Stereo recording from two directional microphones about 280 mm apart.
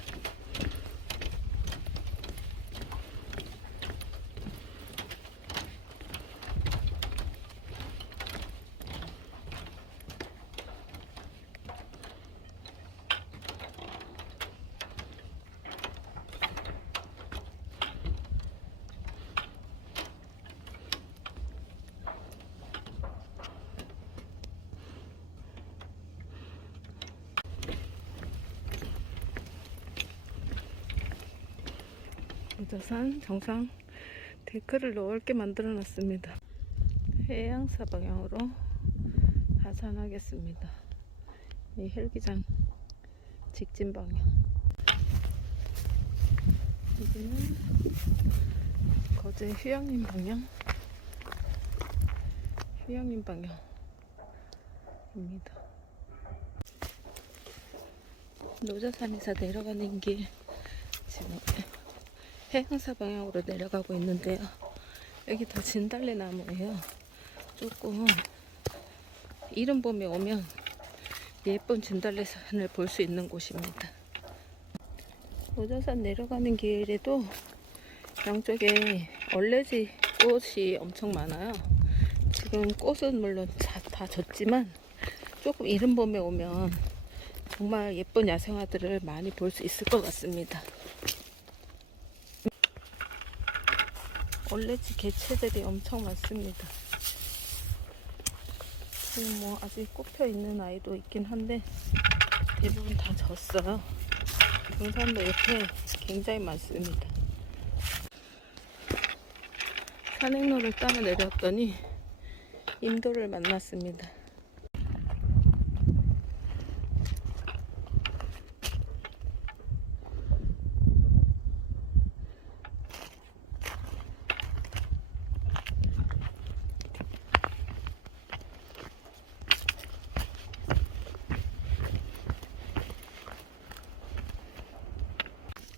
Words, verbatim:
저산 정상 데크를 넓게 만들어 놨습니다. 해양사 방향으로 하산하겠습니다. 이 헬기장 직진 방향. 여기는 거제 휴양림 방향, 휴양림 방향입니다. 노자산에서 내려가는 길 지금 해양사 방향으로 내려가고 있는데요. 여기 다 진달래 나무예요. 조금 이른 봄에 오면 예쁜 진달래 산을 볼 수 있는 곳입니다. 노자산 내려가는 길에도 양쪽에 얼레지 꽃이 엄청 많아요. 지금 꽃은 물론 다, 다 졌지만 조금 이른 봄에 오면 정말 예쁜 야생화들을 많이 볼 수 있을 것 같습니다. 얼레지 개체들이 엄청 많습니다. 지금 뭐 아직 꽃펴 있는 아이도 있긴 한데 대부분 다 졌어요. 등산로 옆에 굉장히 많습니다. 산행로를 따라 내려왔더니 임도를 만났습니다.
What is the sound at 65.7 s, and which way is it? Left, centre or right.
Speech, centre.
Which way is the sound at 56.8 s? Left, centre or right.
Centre.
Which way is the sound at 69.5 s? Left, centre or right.
Centre.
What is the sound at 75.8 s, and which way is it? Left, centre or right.
Speech, centre.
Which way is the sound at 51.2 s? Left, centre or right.
Centre.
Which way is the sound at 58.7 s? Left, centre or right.
Centre.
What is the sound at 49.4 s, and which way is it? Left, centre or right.
Speech, centre.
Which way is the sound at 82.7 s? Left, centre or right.
Centre.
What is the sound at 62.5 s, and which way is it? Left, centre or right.
Speech, centre.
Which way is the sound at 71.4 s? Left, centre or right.
Centre.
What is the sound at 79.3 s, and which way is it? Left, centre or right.
Speech, centre.